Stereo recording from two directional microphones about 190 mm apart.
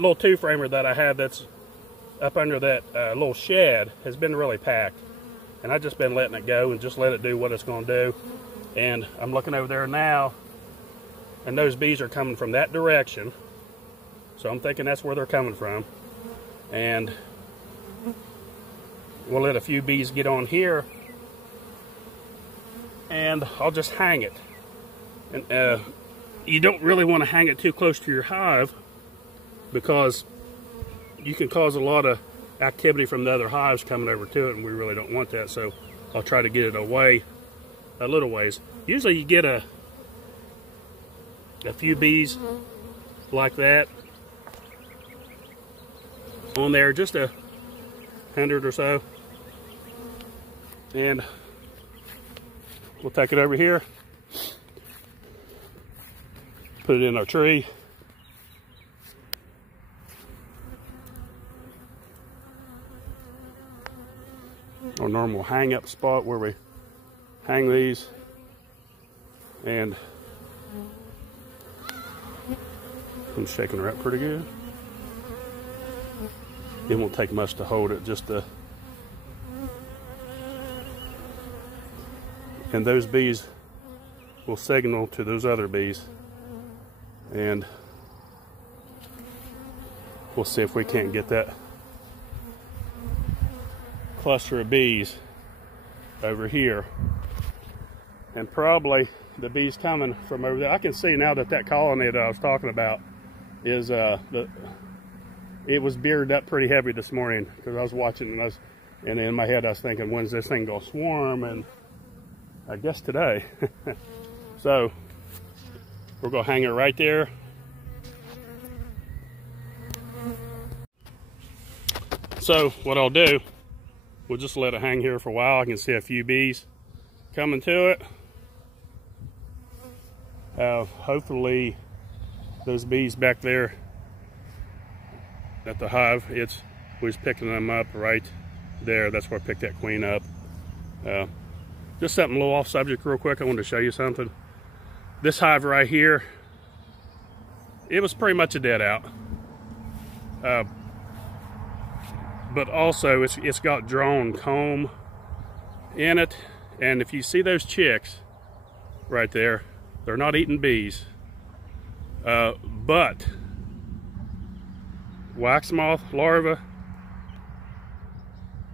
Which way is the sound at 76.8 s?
25° right (ahead or behind).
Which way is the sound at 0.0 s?
20° right (ahead or behind).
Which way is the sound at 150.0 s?
Centre (ahead or behind).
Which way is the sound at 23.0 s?
25° right (ahead or behind).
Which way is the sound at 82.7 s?
20° right (ahead or behind).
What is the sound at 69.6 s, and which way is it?
Speech, 20° right (ahead or behind).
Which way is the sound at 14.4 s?
20° right (ahead or behind).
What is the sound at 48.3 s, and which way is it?
Speech, 25° right (ahead or behind).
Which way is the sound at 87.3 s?
20° right (ahead or behind).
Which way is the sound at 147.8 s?
Centre (ahead or behind).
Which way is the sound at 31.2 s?
25° right (ahead or behind).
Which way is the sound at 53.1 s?
25° right (ahead or behind).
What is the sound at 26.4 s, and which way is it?
Speech, 35° right (ahead or behind).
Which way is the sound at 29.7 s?
25° right (ahead or behind).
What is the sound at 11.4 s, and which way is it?
Speech, 25° right (ahead or behind).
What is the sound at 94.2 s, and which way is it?
Speech, 25° right (ahead or behind).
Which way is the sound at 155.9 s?
Centre (ahead or behind).